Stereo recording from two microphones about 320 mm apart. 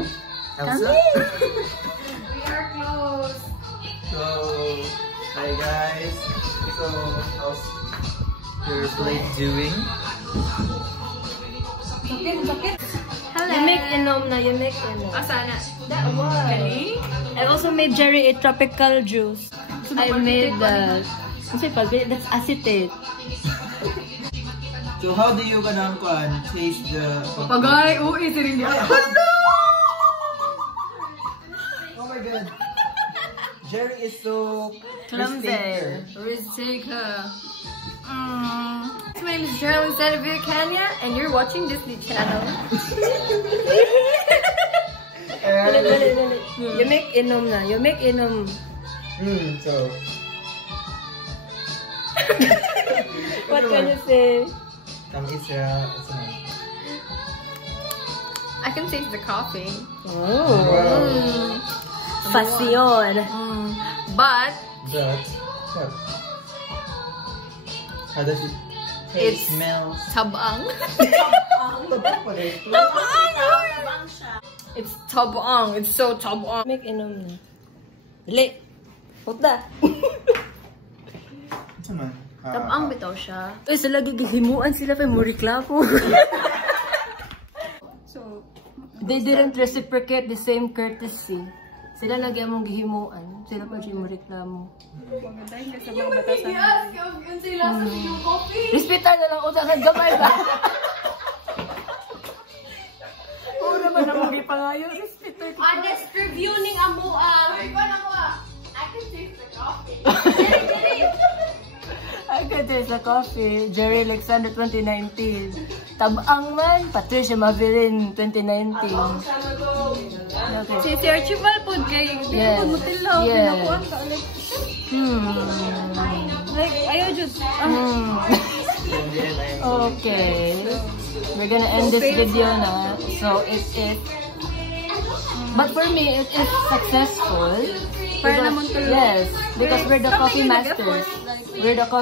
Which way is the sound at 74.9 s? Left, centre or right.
Centre.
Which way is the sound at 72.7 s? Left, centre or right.
Centre.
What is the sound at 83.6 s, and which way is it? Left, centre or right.
A woman's voice, centre.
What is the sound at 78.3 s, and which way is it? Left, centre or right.
Speech, centre.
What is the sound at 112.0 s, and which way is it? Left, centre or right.
Speech, centre.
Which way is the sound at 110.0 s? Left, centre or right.
Centre.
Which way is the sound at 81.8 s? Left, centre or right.
Right.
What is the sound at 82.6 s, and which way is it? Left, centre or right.
A woman's voice, centre.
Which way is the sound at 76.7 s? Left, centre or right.
Centre.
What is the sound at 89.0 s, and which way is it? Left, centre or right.
A woman's voice, centre.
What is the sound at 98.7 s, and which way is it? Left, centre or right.
Speech, centre.